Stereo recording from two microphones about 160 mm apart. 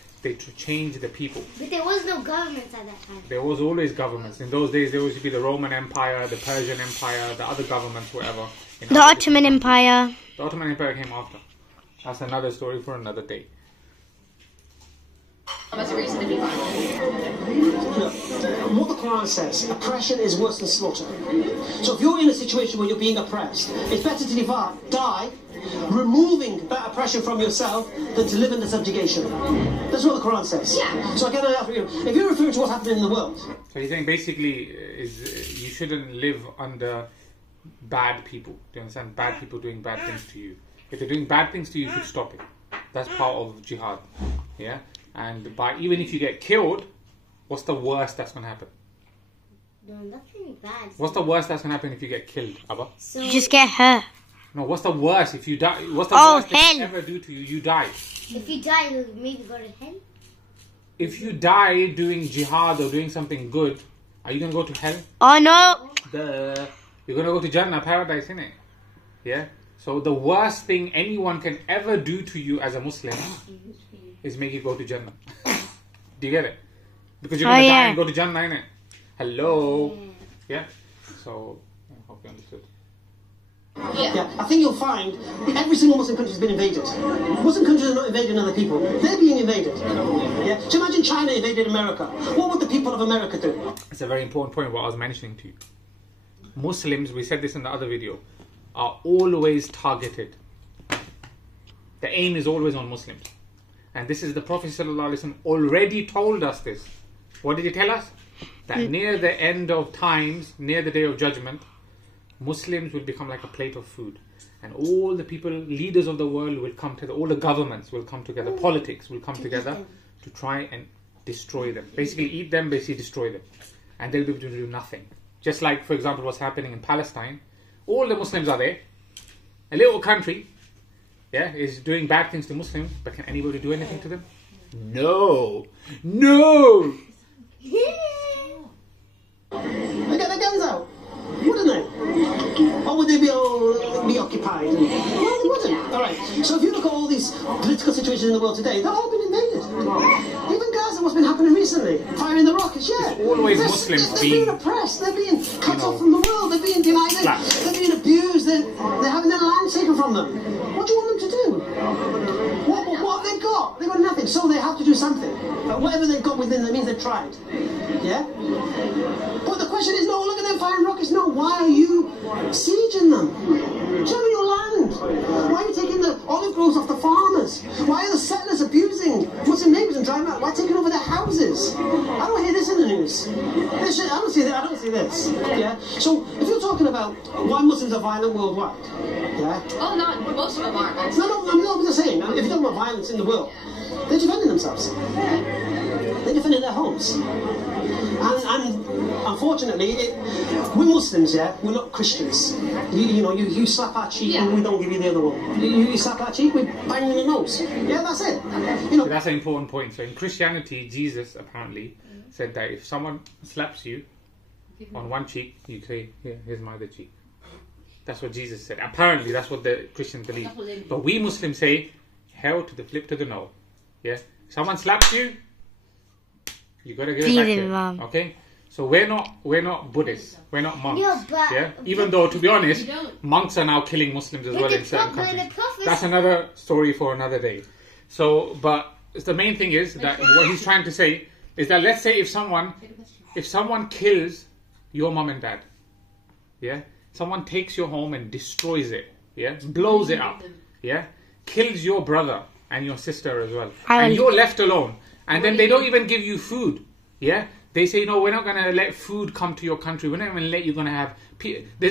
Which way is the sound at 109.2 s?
20° left (ahead or behind).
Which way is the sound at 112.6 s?
20° left (ahead or behind).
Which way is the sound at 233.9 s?
25° left (ahead or behind).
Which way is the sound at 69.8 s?
25° left (ahead or behind).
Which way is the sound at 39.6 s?
20° left (ahead or behind).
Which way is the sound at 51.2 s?
25° left (ahead or behind).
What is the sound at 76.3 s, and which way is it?
Speech, 15° left (ahead or behind).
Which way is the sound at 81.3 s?
20° left (ahead or behind).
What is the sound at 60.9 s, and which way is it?
Speech, 25° left (ahead or behind).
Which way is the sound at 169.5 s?
Centre (ahead or behind).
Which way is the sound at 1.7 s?
50° left (ahead or behind).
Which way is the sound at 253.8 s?
Centre (ahead or behind).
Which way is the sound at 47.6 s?
25° left (ahead or behind).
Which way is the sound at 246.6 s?
15° left (ahead or behind).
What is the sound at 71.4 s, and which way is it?
Speech, 25° left (ahead or behind).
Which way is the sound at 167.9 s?
5° right (ahead or behind).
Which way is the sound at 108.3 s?
Centre (ahead or behind).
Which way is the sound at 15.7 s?
Centre (ahead or behind).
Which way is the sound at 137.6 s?
50° left (ahead or behind).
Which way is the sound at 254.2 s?
25° left (ahead or behind).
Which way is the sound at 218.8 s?
15° left (ahead or behind).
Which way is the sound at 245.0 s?
25° left (ahead or behind).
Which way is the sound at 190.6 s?
Centre (ahead or behind).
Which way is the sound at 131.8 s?
20° left (ahead or behind).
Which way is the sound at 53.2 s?
Centre (ahead or behind).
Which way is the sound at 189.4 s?
Centre (ahead or behind).